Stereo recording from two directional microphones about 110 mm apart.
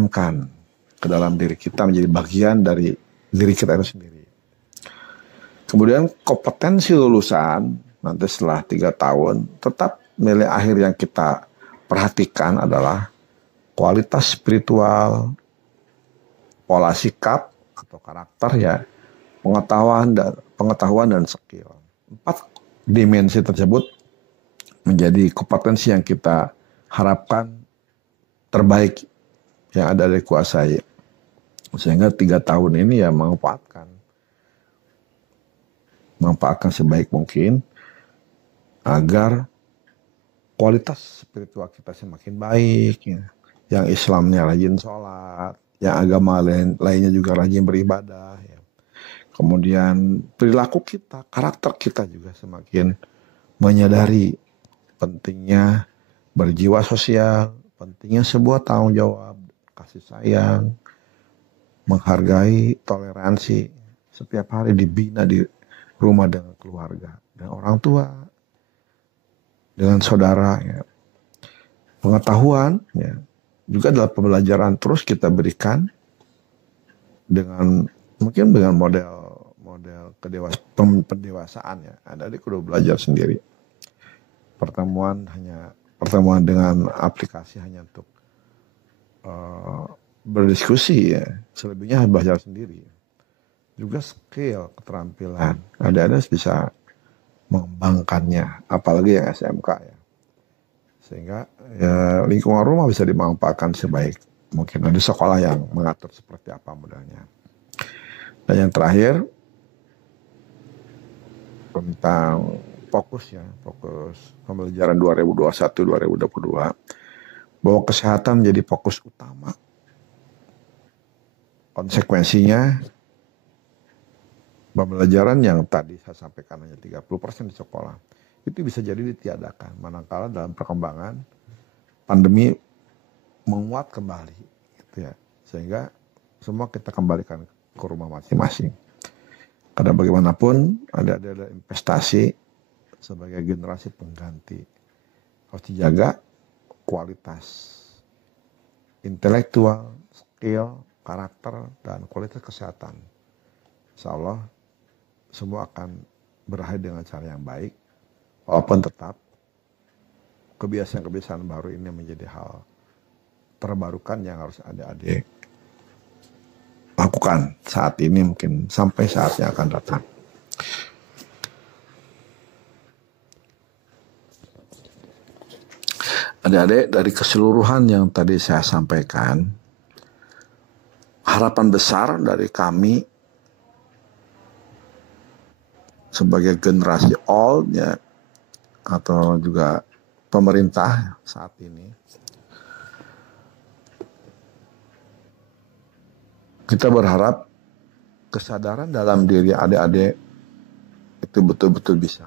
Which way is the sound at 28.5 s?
30° right (ahead or behind).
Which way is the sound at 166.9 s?
15° right (ahead or behind).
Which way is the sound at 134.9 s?
20° right (ahead or behind).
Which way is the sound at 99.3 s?
15° right (ahead or behind).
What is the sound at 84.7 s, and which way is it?
Speech, 25° right (ahead or behind).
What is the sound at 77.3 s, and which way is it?
Speech, 25° right (ahead or behind).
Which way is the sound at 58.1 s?
40° right (ahead or behind).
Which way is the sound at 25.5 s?
35° right (ahead or behind).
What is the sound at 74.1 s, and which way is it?
Speech, 20° right (ahead or behind).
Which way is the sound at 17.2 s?
20° right (ahead or behind).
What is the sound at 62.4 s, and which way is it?
Speech, 35° right (ahead or behind).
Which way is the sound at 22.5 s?
40° right (ahead or behind).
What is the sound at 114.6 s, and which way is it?
Speech, 30° right (ahead or behind).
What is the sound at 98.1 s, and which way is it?
Speech, 25° right (ahead or behind).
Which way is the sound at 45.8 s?
30° right (ahead or behind).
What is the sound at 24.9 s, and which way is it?
Speech, 45° right (ahead or behind).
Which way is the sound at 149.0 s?
25° right (ahead or behind).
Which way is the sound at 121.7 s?
25° right (ahead or behind).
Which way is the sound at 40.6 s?
25° right (ahead or behind).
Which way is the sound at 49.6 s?
35° right (ahead or behind).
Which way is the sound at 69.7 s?
40° right (ahead or behind).